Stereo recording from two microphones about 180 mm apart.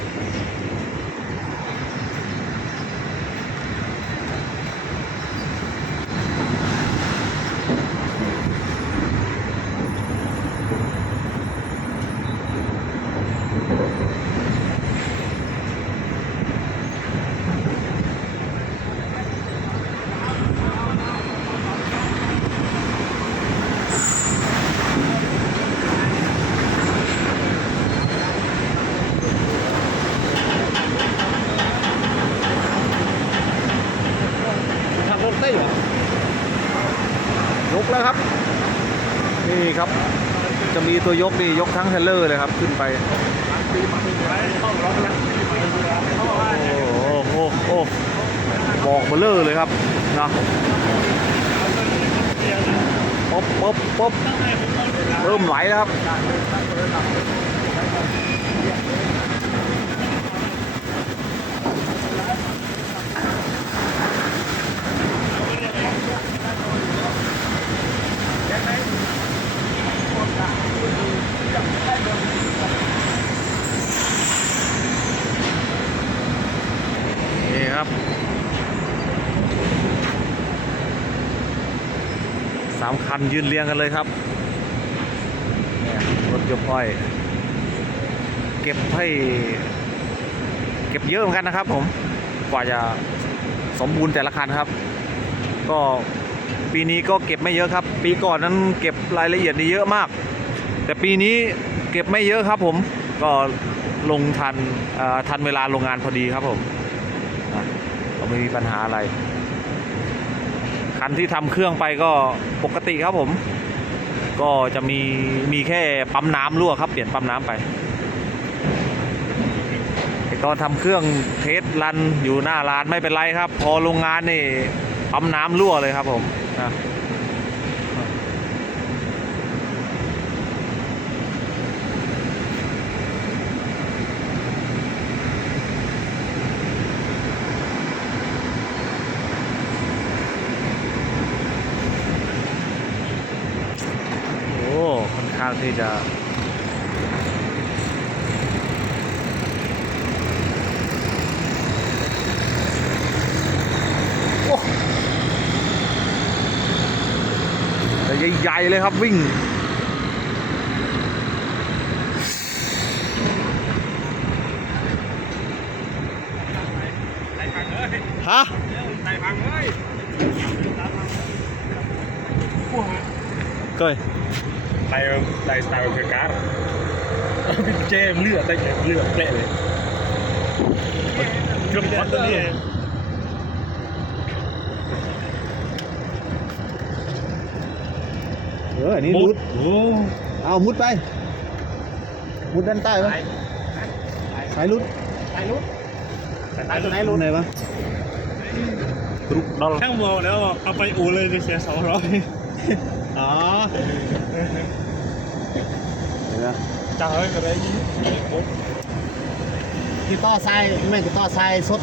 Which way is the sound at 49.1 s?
15° left (ahead or behind).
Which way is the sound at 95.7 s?
20° left (ahead or behind).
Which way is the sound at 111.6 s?
Centre (ahead or behind).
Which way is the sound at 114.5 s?
5° left (ahead or behind).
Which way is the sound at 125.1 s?
Centre (ahead or behind).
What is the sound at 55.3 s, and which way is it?
Speech, 15° left (ahead or behind).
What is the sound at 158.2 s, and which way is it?
Speech, 15° left (ahead or behind).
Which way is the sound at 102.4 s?
Centre (ahead or behind).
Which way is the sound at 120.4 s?
15° left (ahead or behind).